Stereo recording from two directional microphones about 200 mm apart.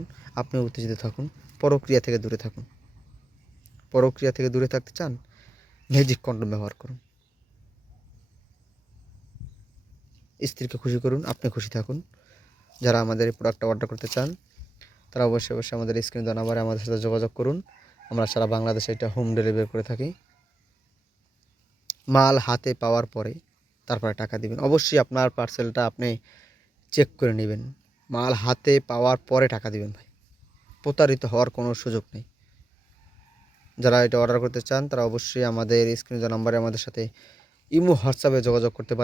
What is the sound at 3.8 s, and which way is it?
Speech, 15° left (ahead or behind).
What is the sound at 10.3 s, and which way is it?
Speech, 15° left (ahead or behind).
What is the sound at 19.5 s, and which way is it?
Speech, 25° left (ahead or behind).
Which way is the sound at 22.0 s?
20° left (ahead or behind).